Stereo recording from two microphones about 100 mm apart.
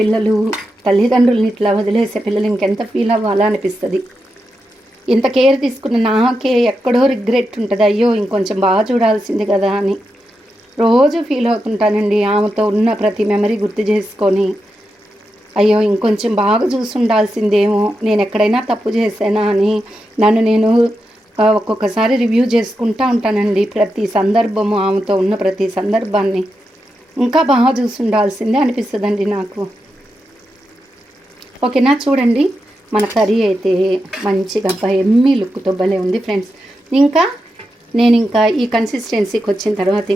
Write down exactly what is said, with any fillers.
పిల్లలు తల్లిదండ్రులని ఇట్లా వదిలేసే పిల్లలు ఇంకెంత ఫీల్ అవ్వాలా అనిపిస్తుంది. ఇంత కేర్ తీసుకున్న నాకే ఎక్కడో రిగ్రెట్ ఉంటుంది, అయ్యో ఇంకొంచెం బాగా చూడాల్సింది కదా అని రోజు ఫీల్ అవుతుంటానండి. ఆమెతో ఉన్న ప్రతి మెమరీ గుర్తు చేసుకొని అయ్యో ఇంకొంచెం బాగా చూసి ఉండాల్సిందేమో, నేను ఎక్కడైనా తప్పు చేశానా అని నన్ను నేను ఒక్కొక్కసారి రివ్యూ చేసుకుంటూ ఉంటానండి. ప్రతి సందర్భము ఆమెతో ఉన్న ప్రతి సందర్భాన్ని ఇంకా బాగా చూసి ఉండాల్సిందే అనిపిస్తుందండి నాకు. ఓకేనా, చూడండి మన కర్రీ అయితే మంచిగా ఎమ్మి లుక్తో భలే ఉంది ఫ్రెండ్స్. ఇంకా నేను ఇంకా ఈ కన్సిస్టెన్సీకి వచ్చిన తర్వాత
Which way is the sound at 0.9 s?
5° left (ahead or behind).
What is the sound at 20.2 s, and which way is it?
Speech, 5° right (ahead or behind).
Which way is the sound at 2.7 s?
70° right (ahead or behind).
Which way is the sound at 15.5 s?
5° right (ahead or behind).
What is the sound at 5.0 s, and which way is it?
A woman's voice, 5° right (ahead or behind).